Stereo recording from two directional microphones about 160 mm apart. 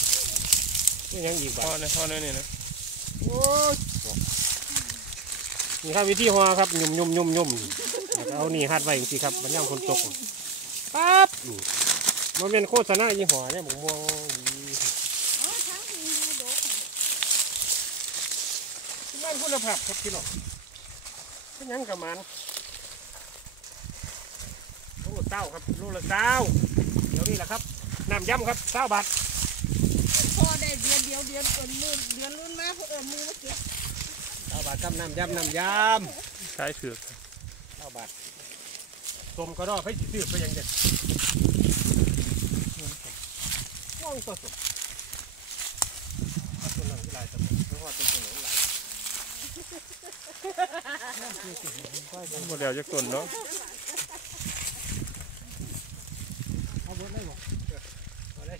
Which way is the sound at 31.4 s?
15° right (ahead or behind).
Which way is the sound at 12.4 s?
40° right (ahead or behind).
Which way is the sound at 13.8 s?
10° left (ahead or behind).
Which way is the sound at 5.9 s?
35° right (ahead or behind).